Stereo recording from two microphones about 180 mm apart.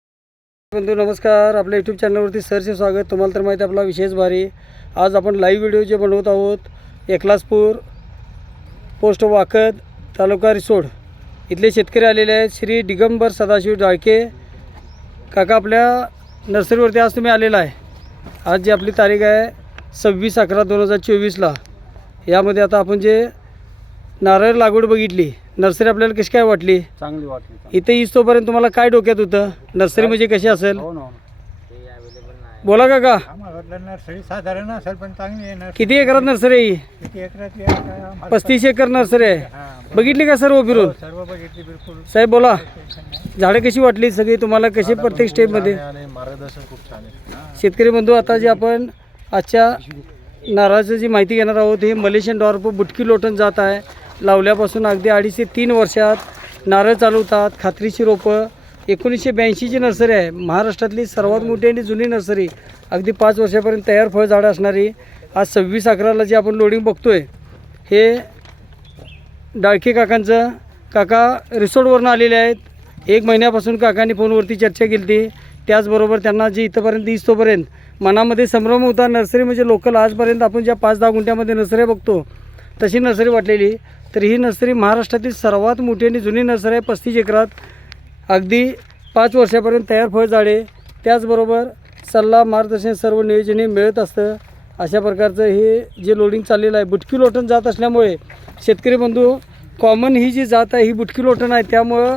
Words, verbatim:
बंधू नमस्कार, आपल्या यूट्यूब चॅनलवरती सरचे स्वागत। तुम्हाला तर माहिती आपला विशेष भारी आज आपण लाईव्ह व्हिडिओ जे बनवत आहोत एकलासपूर पोस्ट वाकद तालुका रिसोड इथले शेतकरी आलेले आहेत। श्री दिगंबर सदाशिव डाळके काका आपल्या नर्सरीवरती आज तुम्ही आलेला आहे। आज जी आपली तारीख आहे सव्वीस अकरा दोन हजार चोवीसला यामध्ये आता आपण जे नारळ लागवड बघितली नर्सरी आपल्याला कशी काय वाटली? चांगली वाटली। इथे येईस्तोपर्यंत तुम्हाला काय डोक्यात होतं नर्सरी म्हणजे कशी असेल? हो ना, ते अवेलेबल नाही। बोला काका। आम्हाला वाटलं नर्सरी साधारण असेल पण चांगली आहे। किती एकरात नर्सरी आहे? किती एकरातली आहे? पस्तीस एकर नर्सरी आहे। बघितली का सर्व फिरून? सर्व बघितली बिलकुल। साहेब बोला, झाडे कशी वाटली सगळी तुम्हाला? कशी प्रत्येक स्टेप मध्ये मार्गदर्शन खूप छान आहे। शेतकरी बंधू आता जे आपण आजच्या नारळाची जी माहिती घेणार आहोत हे मलेशियन डॉर्फ बुटकी लोटन जात आहे। लावल्यापासून अगदी अडीच ते तीन वर्षात नारळ चालवतात। खात्रीची रोपं एकोणीसशे ब्याऐंशीची नर्सरी आहे। महाराष्ट्रातली सर्वात मोठी आणि जुनी नर्सरी, अगदी पाच वर्षापर्यंत तयार फळझाडं असणारी। आज सव्वीस अकराला जे आपण लोडिंग बघतोय हे डाळके काकांचं। काका रिसोडवरून आलेले आहेत। एक महिन्यापासून काकांनी फोनवरती चर्चा केली होती। त्याचबरोबर त्यांना जे इथंपर्यंत दिसतोपर्यंत मनामध्ये संभ्रम होता। नर्सरी म्हणजे लोकल आजपर्यंत आपण ज्या पाच दहा गुंठ्यामध्ये नर्सरी बघतो तशी नर्सरी वाटलेली, तर ही नर्सरी महाराष्ट्रातील सर्वात मोठी आणि जुनी नर्सरी आहे। पस्तीस एकरात अगदी पाच वर्षापर्यंत तयार फळझाडे, त्याचबरोबर सल्ला मार्गदर्शन सर्व नियोजने मिळत असतं। अशा प्रकारचं हे जे लोडिंग चाललेलं आहे बुटकी लोटन जात असल्यामुळे शेतकरी बंधू कॉमन ही जी जात आहे ही बुटकी लोटन आहे, त्यामुळं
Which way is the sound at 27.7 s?
5° left (ahead or behind).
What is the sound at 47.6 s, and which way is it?
Speech, 5° left (ahead or behind).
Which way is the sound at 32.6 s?
5° left (ahead or behind).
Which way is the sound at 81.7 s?
5° left (ahead or behind).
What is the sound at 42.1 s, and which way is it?
Speech, 10° left (ahead or behind).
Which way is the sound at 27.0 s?
10° right (ahead or behind).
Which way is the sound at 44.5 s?
5° left (ahead or behind).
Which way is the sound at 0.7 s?
Centre (ahead or behind).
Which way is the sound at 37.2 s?
5° right (ahead or behind).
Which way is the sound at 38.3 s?
5° left (ahead or behind).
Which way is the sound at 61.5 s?
Centre (ahead or behind).